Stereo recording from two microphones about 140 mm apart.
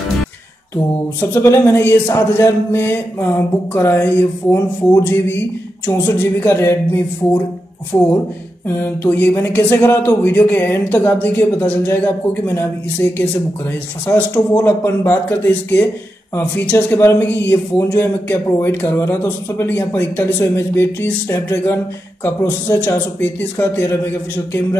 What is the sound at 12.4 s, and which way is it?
Speech, 15° left (ahead or behind).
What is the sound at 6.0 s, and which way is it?
Speech, 15° left (ahead or behind).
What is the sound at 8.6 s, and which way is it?
Speech, 15° left (ahead or behind).